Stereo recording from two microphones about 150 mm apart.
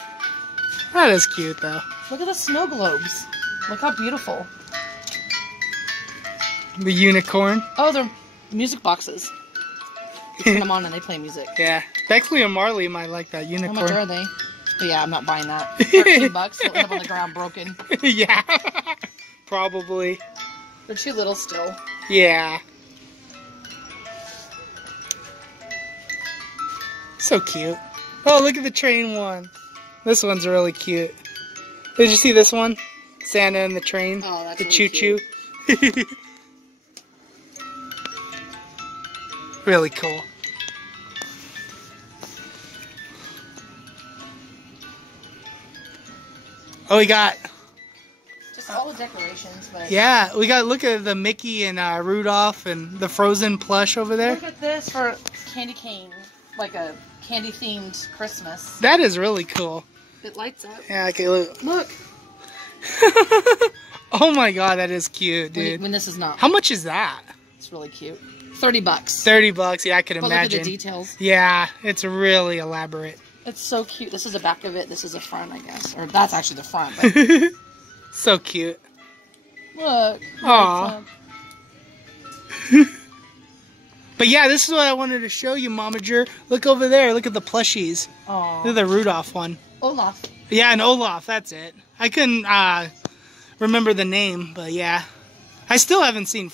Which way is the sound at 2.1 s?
45° left (ahead or behind).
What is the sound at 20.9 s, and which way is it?
Speech, 90° left.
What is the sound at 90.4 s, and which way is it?
Speech, 5° right (ahead or behind).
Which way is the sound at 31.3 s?
75° right (ahead or behind).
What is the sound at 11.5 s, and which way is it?
Speech, 10° right (ahead or behind).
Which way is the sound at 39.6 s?
5° right (ahead or behind).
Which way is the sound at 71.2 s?
5° right (ahead or behind).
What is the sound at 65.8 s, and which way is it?
Speech, 60° left (ahead or behind).